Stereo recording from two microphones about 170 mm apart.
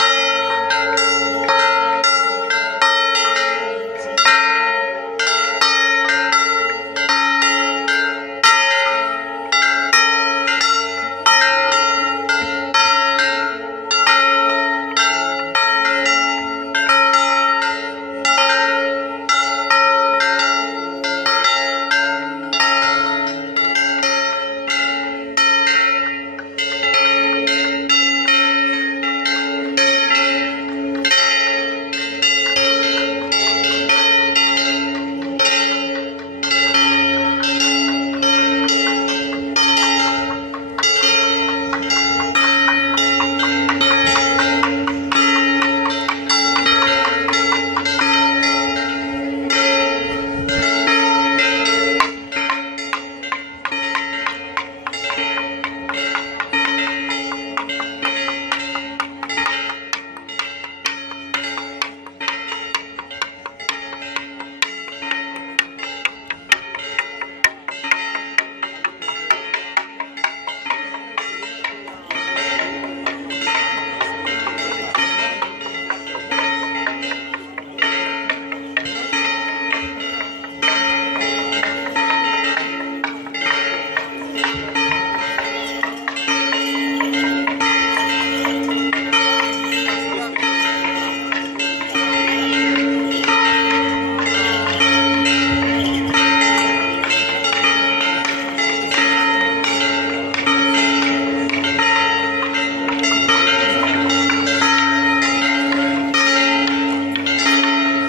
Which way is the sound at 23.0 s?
30° left (ahead or behind).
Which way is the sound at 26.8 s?
55° left (ahead or behind).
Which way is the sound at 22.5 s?
10° left (ahead or behind).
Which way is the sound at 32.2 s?
50° left (ahead or behind).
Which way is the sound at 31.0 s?
60° left (ahead or behind).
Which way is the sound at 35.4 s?
55° left (ahead or behind).